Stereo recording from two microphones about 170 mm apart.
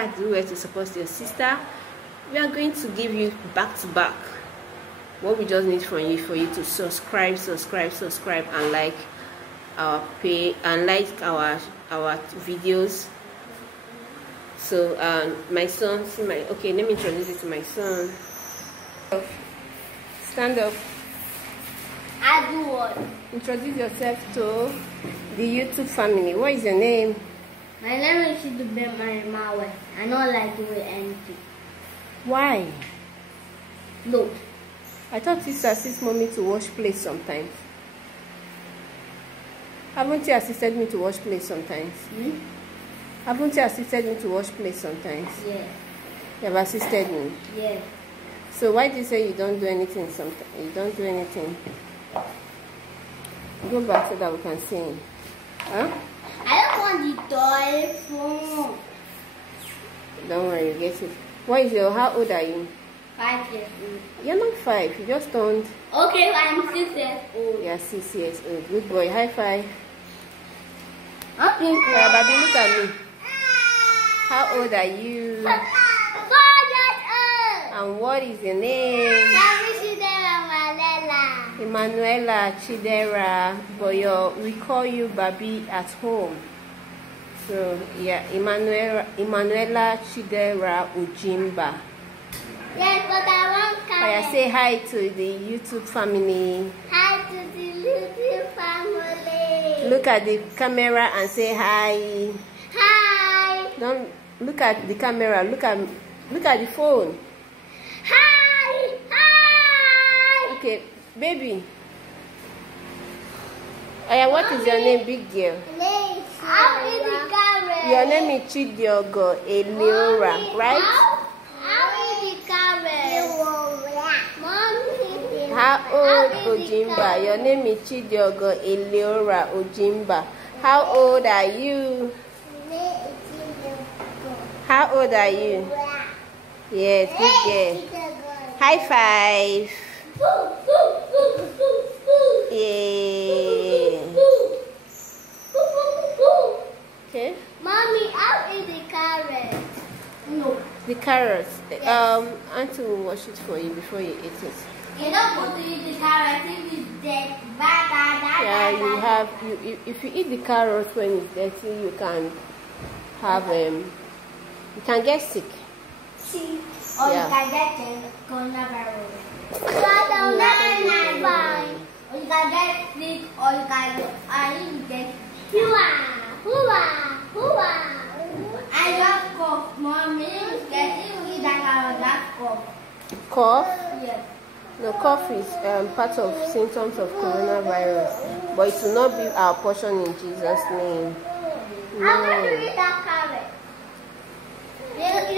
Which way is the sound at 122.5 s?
15° left (ahead or behind).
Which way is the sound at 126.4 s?
10° left (ahead or behind).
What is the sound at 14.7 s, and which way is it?
Speech, 5° left (ahead or behind).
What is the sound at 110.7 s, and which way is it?
A woman's voice, 15° left (ahead or behind).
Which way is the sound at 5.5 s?
15° left (ahead or behind).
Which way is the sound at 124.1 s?
15° left (ahead or behind).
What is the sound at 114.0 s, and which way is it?
A woman's voice, centre (ahead or behind).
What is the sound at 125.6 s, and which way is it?
Music, centre (ahead or behind).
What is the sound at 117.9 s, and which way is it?
A woman's voice, centre (ahead or behind).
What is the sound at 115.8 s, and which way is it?
Child singing, 20° left (ahead or behind).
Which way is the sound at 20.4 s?
Centre (ahead or behind).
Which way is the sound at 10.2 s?
15° left (ahead or behind).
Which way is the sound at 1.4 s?
10° left (ahead or behind).